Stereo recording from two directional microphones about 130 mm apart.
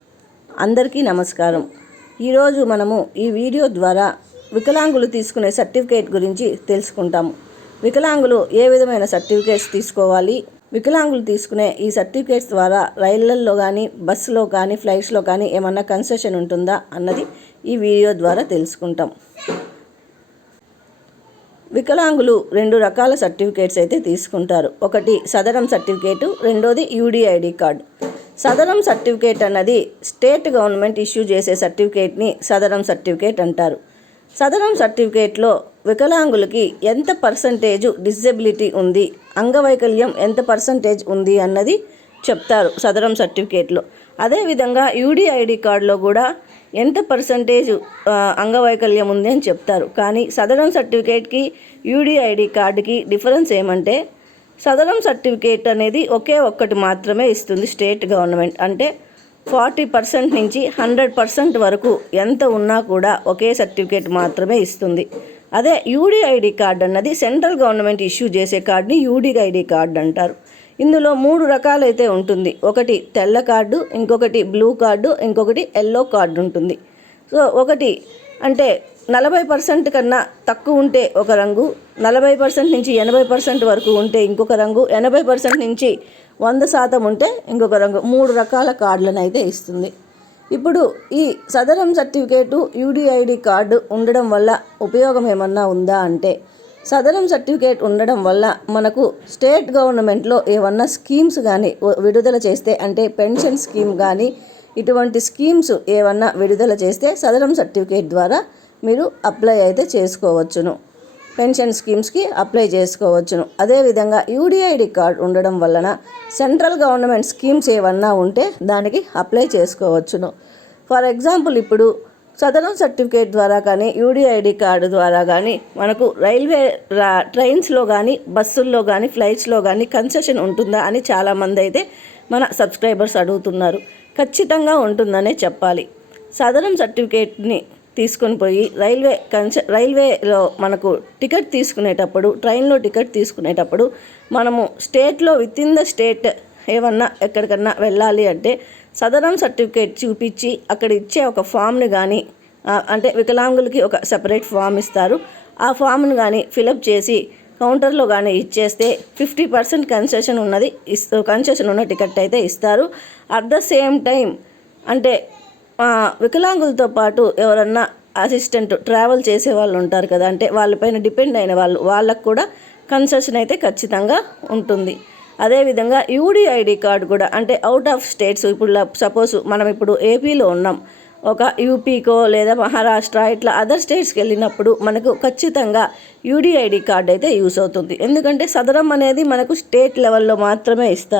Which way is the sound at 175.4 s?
15° left (ahead or behind).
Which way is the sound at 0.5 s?
15° left (ahead or behind).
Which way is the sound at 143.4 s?
20° left (ahead or behind).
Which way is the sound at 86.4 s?
15° left (ahead or behind).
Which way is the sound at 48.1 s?
15° left (ahead or behind).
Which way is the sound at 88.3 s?
30° left (ahead or behind).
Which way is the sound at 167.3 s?
20° left (ahead or behind).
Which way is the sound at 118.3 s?
30° left (ahead or behind).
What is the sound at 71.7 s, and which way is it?
A woman's voice, 20° left (ahead or behind).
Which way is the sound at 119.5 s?
25° left (ahead or behind).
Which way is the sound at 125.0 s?
15° left (ahead or behind).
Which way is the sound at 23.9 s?
20° left (ahead or behind).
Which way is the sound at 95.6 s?
25° left (ahead or behind).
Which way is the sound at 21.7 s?
15° left (ahead or behind).